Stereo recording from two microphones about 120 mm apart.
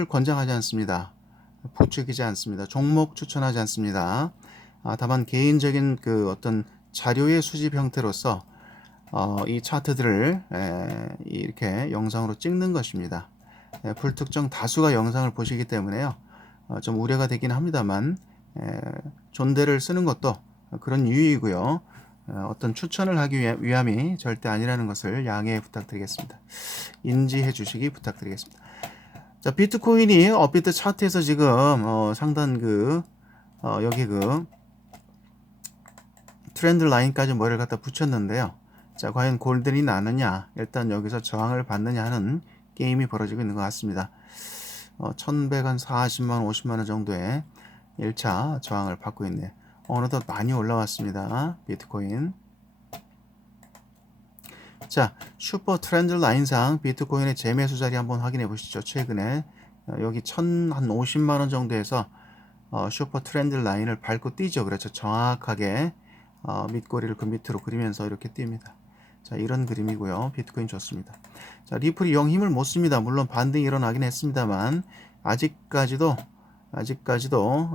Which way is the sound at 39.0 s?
20° left (ahead or behind).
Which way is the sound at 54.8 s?
30° left (ahead or behind).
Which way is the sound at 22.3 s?
10° left (ahead or behind).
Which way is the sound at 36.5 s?
25° left (ahead or behind).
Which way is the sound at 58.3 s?
25° left (ahead or behind).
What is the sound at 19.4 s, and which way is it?
Speech, 35° left (ahead or behind).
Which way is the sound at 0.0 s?
35° left (ahead or behind).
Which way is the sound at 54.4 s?
25° left (ahead or behind).